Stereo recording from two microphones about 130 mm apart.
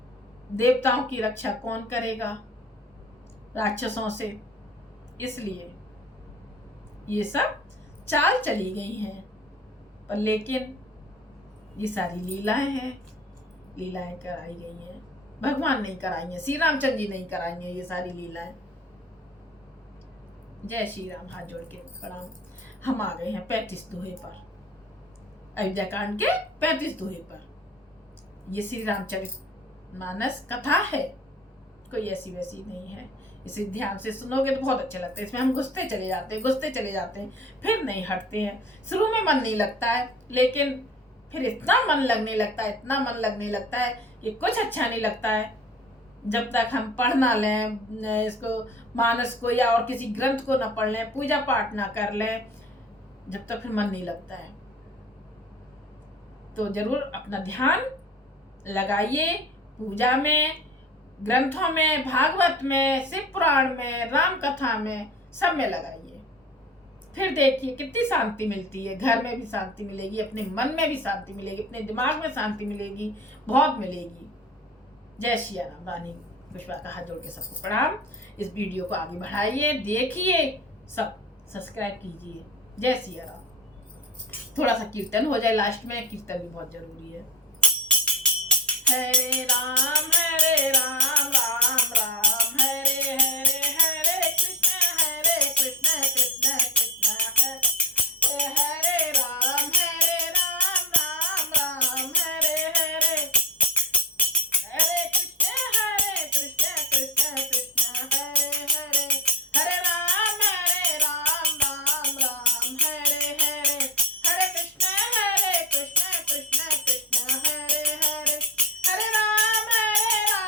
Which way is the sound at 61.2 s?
15° left (ahead or behind).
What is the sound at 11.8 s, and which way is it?
A woman's voice, 20° left (ahead or behind).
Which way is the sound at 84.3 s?
15° left (ahead or behind).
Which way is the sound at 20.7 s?
15° left (ahead or behind).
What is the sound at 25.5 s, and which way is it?
A woman's voice, 15° left (ahead or behind).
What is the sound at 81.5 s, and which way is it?
A woman's voice, 15° left (ahead or behind).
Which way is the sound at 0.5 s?
20° left (ahead or behind).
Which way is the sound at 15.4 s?
20° left (ahead or behind).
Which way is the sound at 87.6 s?
5° left (ahead or behind).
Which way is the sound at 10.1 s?
15° left (ahead or behind).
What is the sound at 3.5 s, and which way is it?
A woman's voice, 15° left (ahead or behind).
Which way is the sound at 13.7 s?
20° left (ahead or behind).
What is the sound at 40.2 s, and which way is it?
Speech, 15° left (ahead or behind).